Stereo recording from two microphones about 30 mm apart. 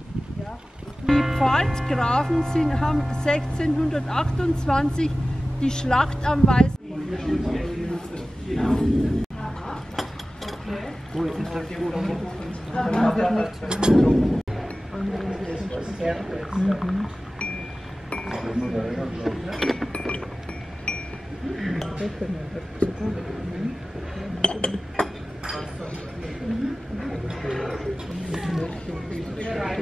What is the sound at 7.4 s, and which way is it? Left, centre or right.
Speech, centre.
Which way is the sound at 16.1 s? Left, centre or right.
Centre.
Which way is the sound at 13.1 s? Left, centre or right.
Centre.